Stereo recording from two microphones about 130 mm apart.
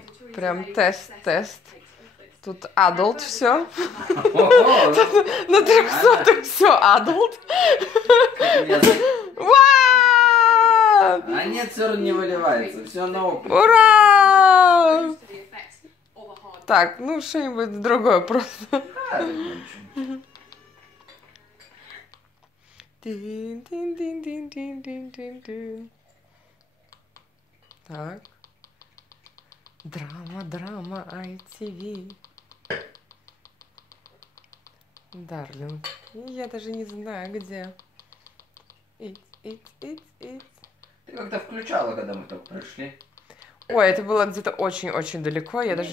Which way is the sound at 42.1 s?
25° left (ahead or behind).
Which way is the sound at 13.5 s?
10° right (ahead or behind).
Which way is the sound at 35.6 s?
25° left (ahead or behind).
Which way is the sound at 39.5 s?
25° left (ahead or behind).